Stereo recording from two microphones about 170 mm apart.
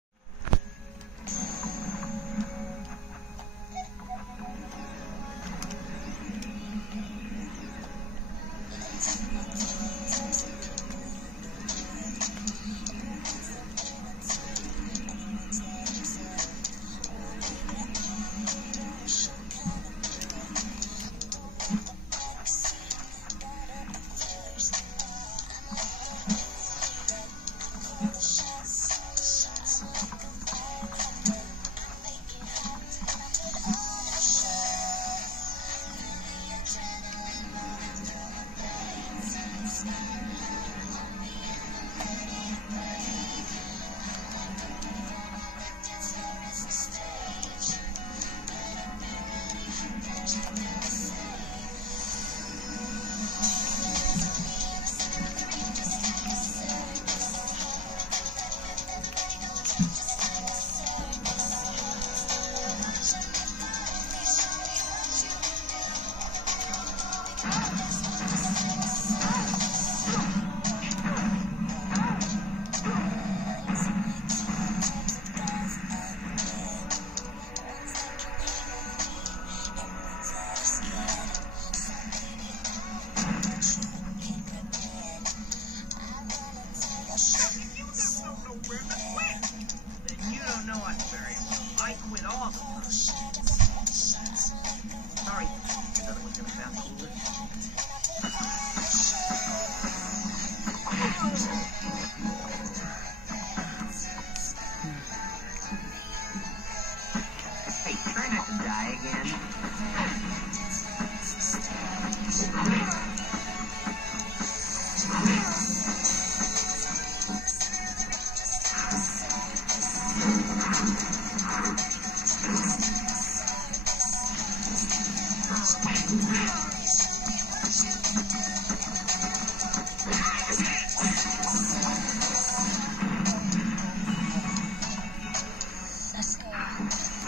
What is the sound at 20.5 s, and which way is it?
Music, 55° right (ahead or behind).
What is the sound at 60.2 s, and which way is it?
Music, 50° right (ahead or behind).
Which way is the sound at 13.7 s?
55° right (ahead or behind).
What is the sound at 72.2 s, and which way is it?
Music, 55° right (ahead or behind).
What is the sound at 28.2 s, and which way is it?
Music, 55° right (ahead or behind).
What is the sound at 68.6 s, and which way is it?
Music, 50° right (ahead or behind).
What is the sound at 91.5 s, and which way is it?
Music, 45° right (ahead or behind).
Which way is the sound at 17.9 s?
50° right (ahead or behind).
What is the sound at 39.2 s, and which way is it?
Music, 55° right (ahead or behind).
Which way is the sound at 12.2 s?
55° right (ahead or behind).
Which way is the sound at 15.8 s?
55° right (ahead or behind).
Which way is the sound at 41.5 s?
55° right (ahead or behind).